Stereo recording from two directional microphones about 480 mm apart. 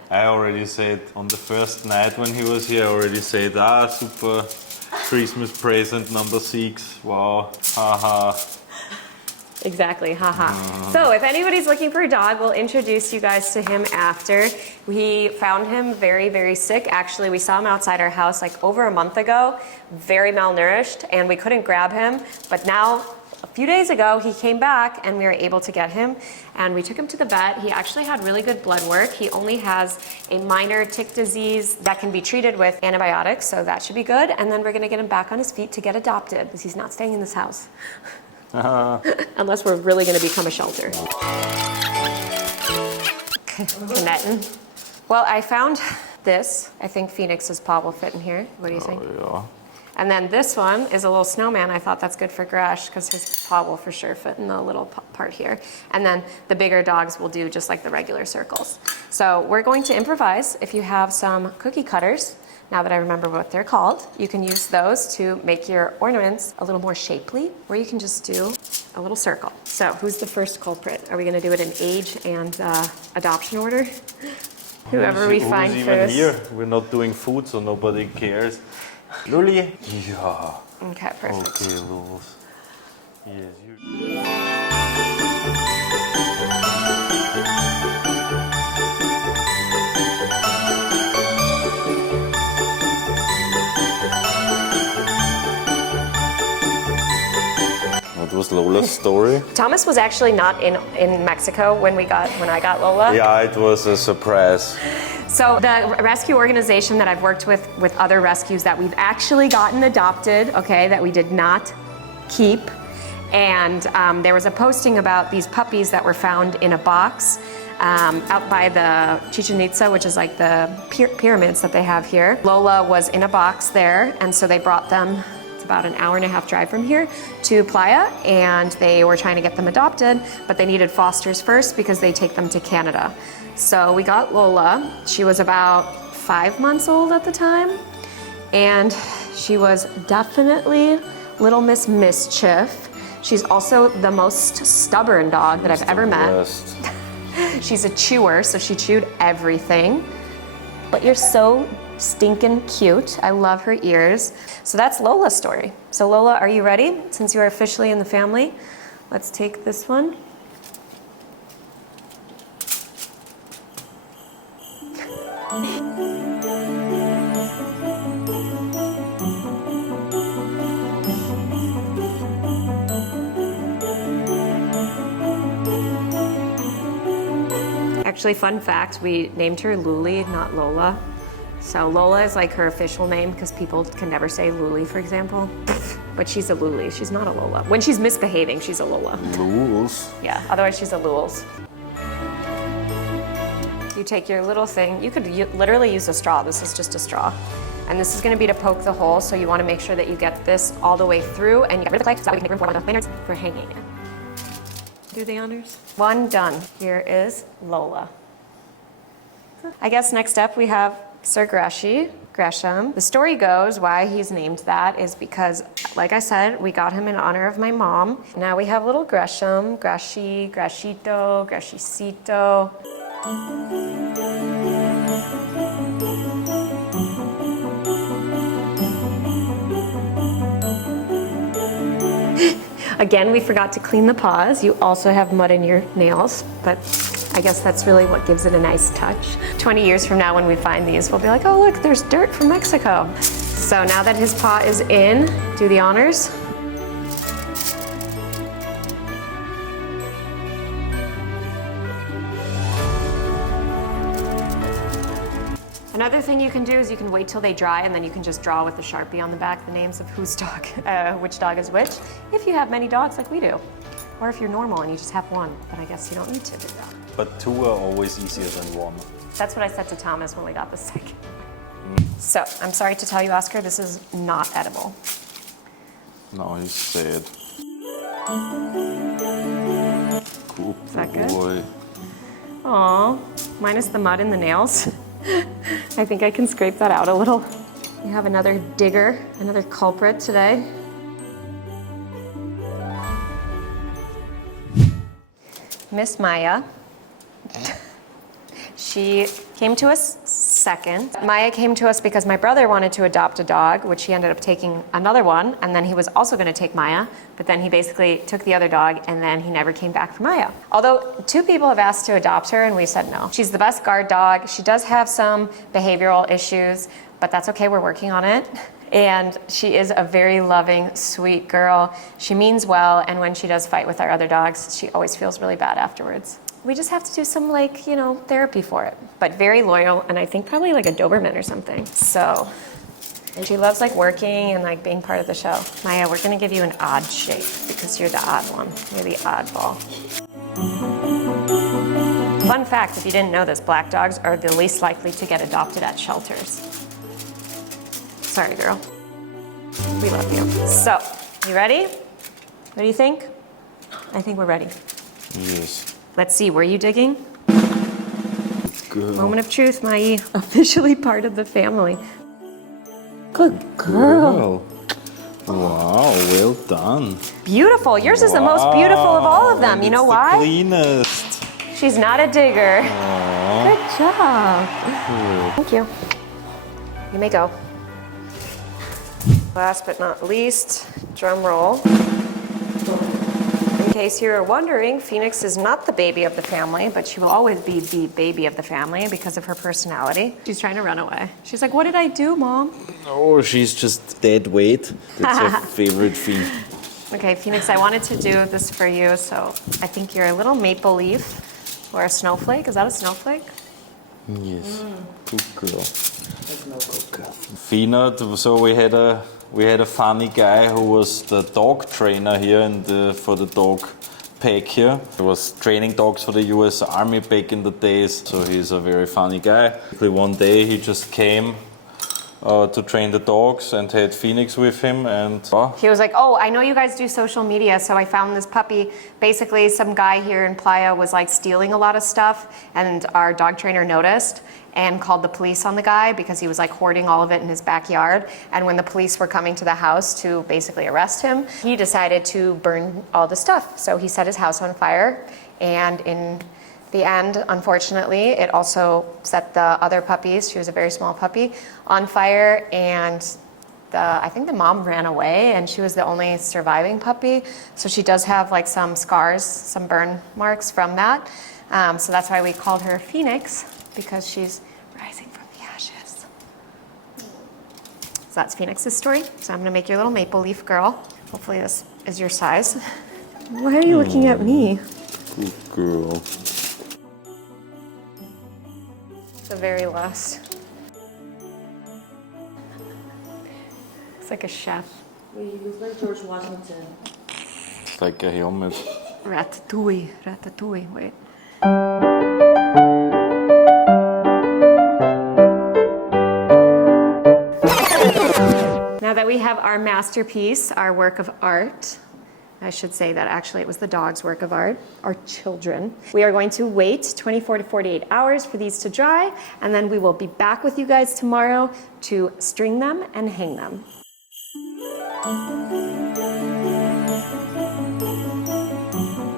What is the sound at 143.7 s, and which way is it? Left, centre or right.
A woman's voice, right.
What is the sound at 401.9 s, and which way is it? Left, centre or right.
Speech, right.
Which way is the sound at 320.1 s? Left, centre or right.
Right.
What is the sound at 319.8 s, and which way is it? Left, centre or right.
A woman's voice, right.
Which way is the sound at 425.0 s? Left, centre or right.
Left.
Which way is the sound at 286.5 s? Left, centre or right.
Centre.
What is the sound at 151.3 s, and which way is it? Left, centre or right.
A woman's voice, right.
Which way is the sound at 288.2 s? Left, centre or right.
Right.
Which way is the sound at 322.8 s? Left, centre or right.
Right.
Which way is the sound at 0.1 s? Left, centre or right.
Left.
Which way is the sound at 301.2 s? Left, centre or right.
Right.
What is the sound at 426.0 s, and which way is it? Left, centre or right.
A woman's voice, right.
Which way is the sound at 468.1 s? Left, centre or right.
Right.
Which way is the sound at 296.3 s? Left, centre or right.
Right.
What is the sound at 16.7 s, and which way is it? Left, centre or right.
Speech, right.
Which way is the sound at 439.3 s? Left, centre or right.
Right.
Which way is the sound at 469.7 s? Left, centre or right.
Right.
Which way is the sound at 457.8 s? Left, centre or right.
Right.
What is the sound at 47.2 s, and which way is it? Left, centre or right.
A woman's voice, right.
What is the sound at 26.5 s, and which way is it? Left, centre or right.
A woman's voice, right.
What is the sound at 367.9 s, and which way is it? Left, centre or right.
A woman's voice, right.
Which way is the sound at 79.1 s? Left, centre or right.
Left.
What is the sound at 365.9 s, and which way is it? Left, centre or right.
Speech, left.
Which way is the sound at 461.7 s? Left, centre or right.
Right.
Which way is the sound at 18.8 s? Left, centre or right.
Right.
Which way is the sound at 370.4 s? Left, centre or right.
Left.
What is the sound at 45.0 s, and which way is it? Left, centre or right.
A woman's voice, right.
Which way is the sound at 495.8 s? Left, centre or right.
Centre.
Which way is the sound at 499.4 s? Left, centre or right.
Centre.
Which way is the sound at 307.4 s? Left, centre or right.
Right.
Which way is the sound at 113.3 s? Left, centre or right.
Right.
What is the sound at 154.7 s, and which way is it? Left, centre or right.
A woman's voice, right.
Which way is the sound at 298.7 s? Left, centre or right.
Right.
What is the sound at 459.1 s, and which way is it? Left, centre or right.
A woman's voice, right.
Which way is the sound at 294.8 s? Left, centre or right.
Centre.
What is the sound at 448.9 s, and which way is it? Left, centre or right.
A woman's voice, right.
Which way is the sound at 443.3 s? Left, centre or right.
Right.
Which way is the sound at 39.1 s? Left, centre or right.
Centre.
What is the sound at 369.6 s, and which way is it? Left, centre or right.
A woman's voice, right.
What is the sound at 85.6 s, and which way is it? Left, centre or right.
Music, centre.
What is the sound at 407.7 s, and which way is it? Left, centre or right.
Speech, left.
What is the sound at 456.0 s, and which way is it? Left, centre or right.
A woman's voice, right.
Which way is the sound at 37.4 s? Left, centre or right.
Right.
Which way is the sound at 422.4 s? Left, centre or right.
Left.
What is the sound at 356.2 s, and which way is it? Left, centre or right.
A woman's voice, right.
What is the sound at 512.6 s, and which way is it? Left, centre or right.
A woman's voice, centre.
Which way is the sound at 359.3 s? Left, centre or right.
Centre.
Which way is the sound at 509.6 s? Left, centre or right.
Right.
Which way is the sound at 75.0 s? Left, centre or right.
Right.